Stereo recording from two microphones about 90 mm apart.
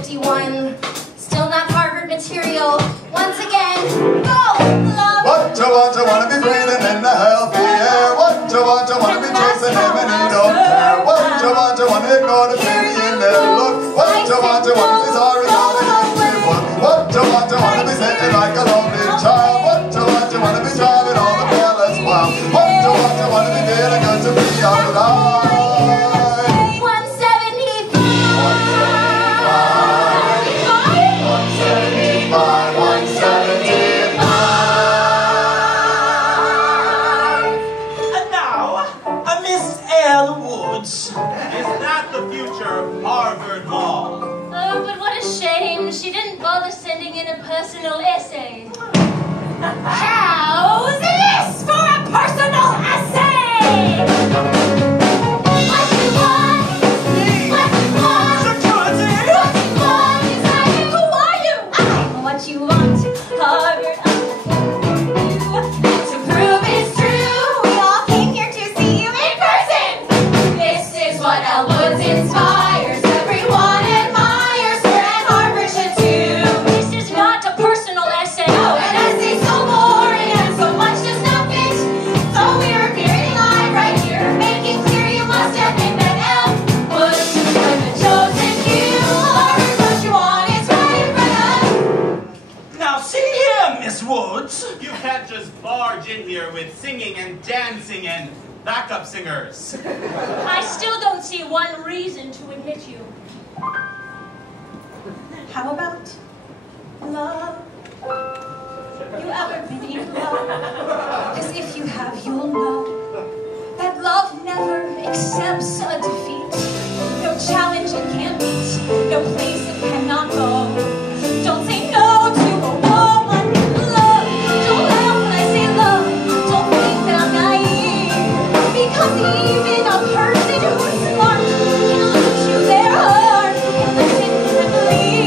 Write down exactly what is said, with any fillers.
fifty-one, still not Harvard material. Once again, go, love. What you want, you want to be breathing in the healthy air. What you want, you want to be chasing him and he don't care. What you want, you want to ignore the beauty in their look. What you want, you want to be sorry now they hate me. What you want, you want to be sitting like a lonely child. What you want, you want to be driving all the careless wild. What you want, you want to be feeling good to be alive. Is not the future of Harvard Law. Oh, but what a shame. She didn't bother sending in a personal essay. How's this for a personal essay? What you want? What you want? Security! What you want? Desire? Who are you? I'm what you want. Harvard, I'm you. To prove it's true, we all came here to see you in person. This is what Elle Woods inspires. Everyone admires her, and Harvard should too. This is not a personal essay. No, an essay so boring and so much does not fit. So we're appearing live right here, making clear you must admit that Elle Woods could have chosen you. Harvard, what you want is right in front of. Now see here, Miss Woods. You can't just barge in here with singing and dancing and backup singers. I still don't see one reason to admit you. How about love? You ever been in love? As if you have, you'll know that love never accepts a defeat. No challenge it can't beat, no place it cannot go. Don't say no to a woman in love. Don't laugh when I say love. Don't think that I'm naive. Because even a person who's smart can lose you their heart and listen and believe.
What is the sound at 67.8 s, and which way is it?
Music, 5° left (ahead or behind).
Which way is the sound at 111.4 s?
5° left (ahead or behind).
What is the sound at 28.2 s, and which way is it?
Music, centre (ahead or behind).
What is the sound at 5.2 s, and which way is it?
Music, 5° left (ahead or behind).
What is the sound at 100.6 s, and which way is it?
A woman's voice, 5° left (ahead or behind).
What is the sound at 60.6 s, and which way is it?
Music, 5° left (ahead or behind).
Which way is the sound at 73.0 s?
5° left (ahead or behind).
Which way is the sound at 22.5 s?
5° left (ahead or behind).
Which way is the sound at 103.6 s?
5° left (ahead or behind).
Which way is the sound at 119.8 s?
5° left (ahead or behind).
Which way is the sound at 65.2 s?
5° left (ahead or behind).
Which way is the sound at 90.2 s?
5° left (ahead or behind).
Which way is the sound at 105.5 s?
5° left (ahead or behind).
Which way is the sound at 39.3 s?
5° left (ahead or behind).